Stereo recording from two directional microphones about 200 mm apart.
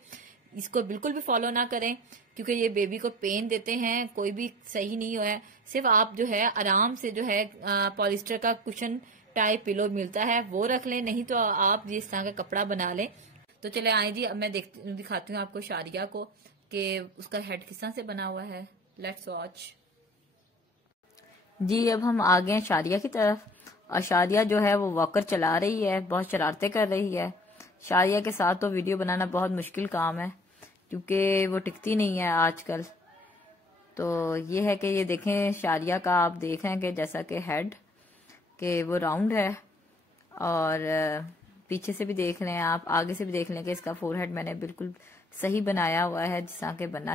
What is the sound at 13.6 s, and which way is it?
A woman's voice, 55° right (ahead or behind).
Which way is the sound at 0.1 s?
40° right (ahead or behind).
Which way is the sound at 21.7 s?
15° left (ahead or behind).